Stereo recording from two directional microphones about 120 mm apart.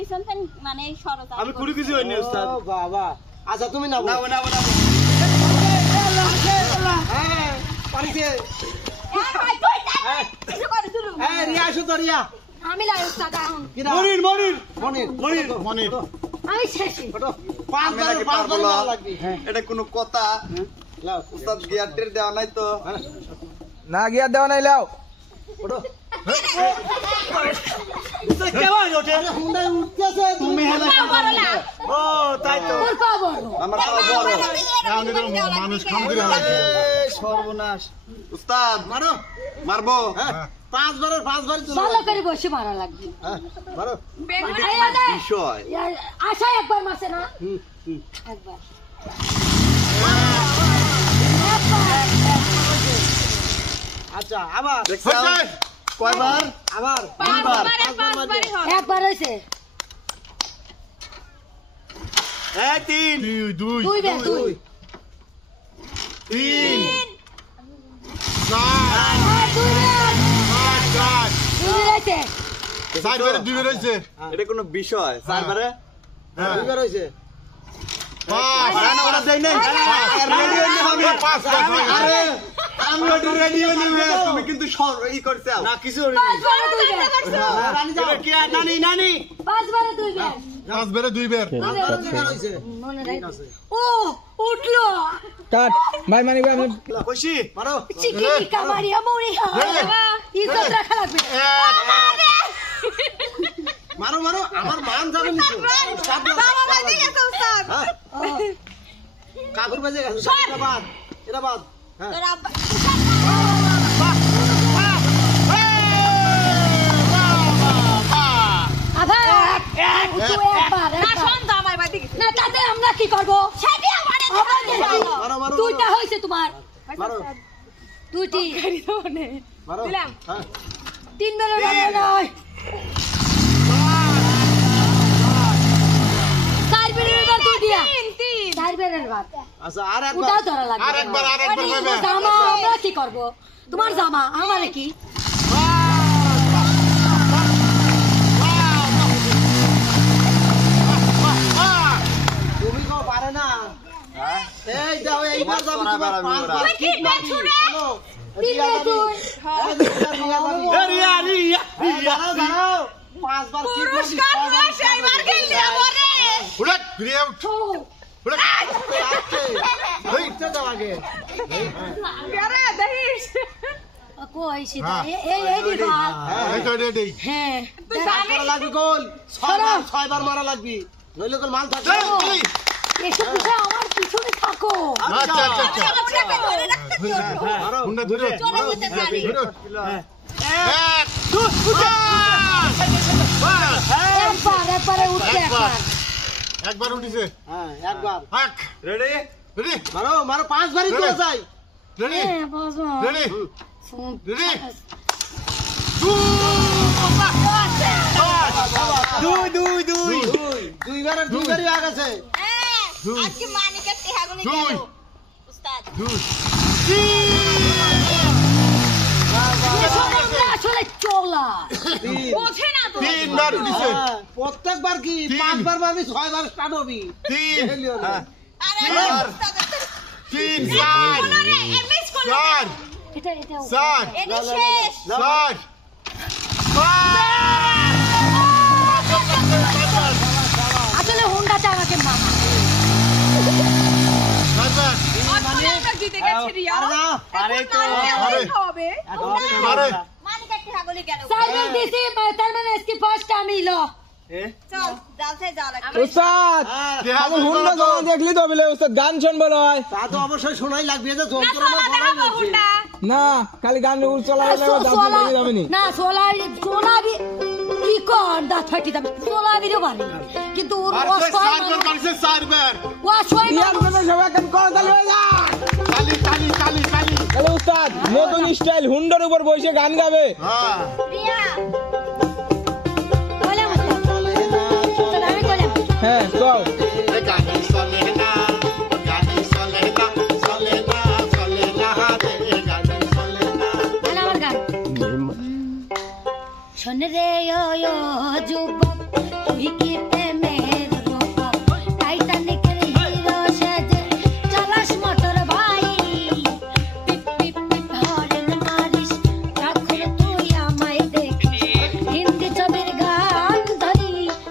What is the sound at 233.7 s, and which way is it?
A child's voice, 15° right (ahead or behind).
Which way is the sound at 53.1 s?
30° left (ahead or behind).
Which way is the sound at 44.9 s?
10° right (ahead or behind).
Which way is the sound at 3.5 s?
10° right (ahead or behind).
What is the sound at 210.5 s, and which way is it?
A man's voice, 5° right (ahead or behind).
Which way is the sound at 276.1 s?
10° right (ahead or behind).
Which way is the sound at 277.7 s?
50° right (ahead or behind).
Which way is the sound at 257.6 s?
35° right (ahead or behind).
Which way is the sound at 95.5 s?
65° right (ahead or behind).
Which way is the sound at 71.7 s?
10° right (ahead or behind).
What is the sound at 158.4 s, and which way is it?
A woman's voice, 10° right (ahead or behind).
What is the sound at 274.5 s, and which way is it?
A man's voice, 40° right (ahead or behind).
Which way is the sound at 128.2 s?
10° right (ahead or behind).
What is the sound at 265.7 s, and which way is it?
A man's voice, 15° right (ahead or behind).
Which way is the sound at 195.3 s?
5° right (ahead or behind).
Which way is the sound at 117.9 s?
30° left (ahead or behind).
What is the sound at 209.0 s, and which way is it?
Run, 5° right (ahead or behind).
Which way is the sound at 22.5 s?
15° right (ahead or behind).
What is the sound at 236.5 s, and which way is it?
Vehicle, 30° left (ahead or behind).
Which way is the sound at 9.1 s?
10° right (ahead or behind).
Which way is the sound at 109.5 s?
15° right (ahead or behind).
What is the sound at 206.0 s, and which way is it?
Music, 40° left (ahead or behind).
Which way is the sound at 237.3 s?
10° right (ahead or behind).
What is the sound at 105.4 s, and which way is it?
Speech, 20° right (ahead or behind).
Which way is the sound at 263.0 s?
50° right (ahead or behind).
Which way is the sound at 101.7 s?
15° right (ahead or behind).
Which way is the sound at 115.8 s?
45° left (ahead or behind).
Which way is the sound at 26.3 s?
20° right (ahead or behind).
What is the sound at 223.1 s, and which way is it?
A man's voice, centre (ahead or behind).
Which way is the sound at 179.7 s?
10° right (ahead or behind).